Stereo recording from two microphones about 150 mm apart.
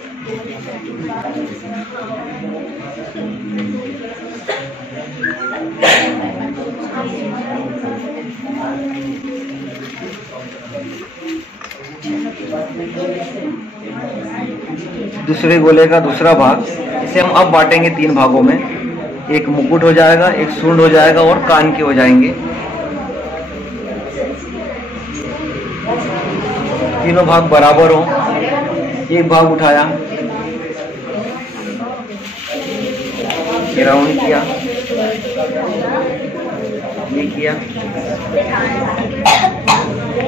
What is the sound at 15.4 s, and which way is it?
A man's voice, 15° left (ahead or behind).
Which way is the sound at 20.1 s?
15° left (ahead or behind).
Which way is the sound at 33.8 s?
10° left (ahead or behind).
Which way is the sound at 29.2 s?
25° left (ahead or behind).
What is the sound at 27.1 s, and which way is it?
A man's voice, 15° left (ahead or behind).